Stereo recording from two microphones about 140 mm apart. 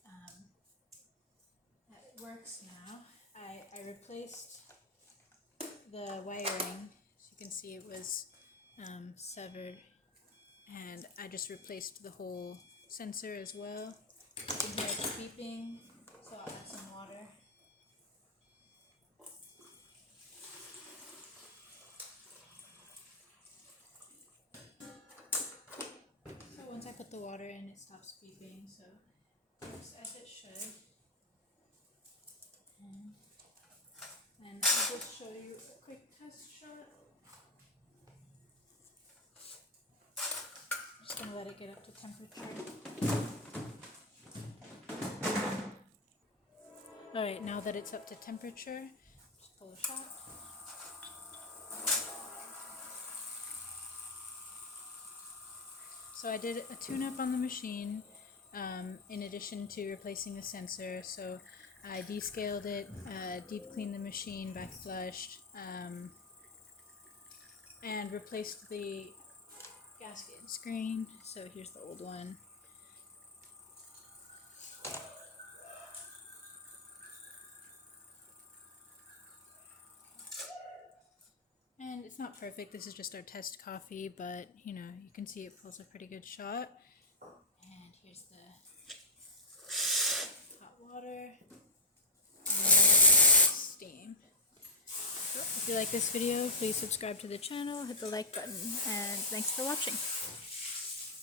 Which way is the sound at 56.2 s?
85° left.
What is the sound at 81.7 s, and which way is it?
Speech, 70° left (ahead or behind).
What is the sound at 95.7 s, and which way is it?
Speech, 60° left (ahead or behind).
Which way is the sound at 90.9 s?
65° left (ahead or behind).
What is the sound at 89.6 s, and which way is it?
Snort, centre (ahead or behind).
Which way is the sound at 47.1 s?
45° left (ahead or behind).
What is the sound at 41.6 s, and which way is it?
Speech, 40° left (ahead or behind).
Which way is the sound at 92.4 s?
10° left (ahead or behind).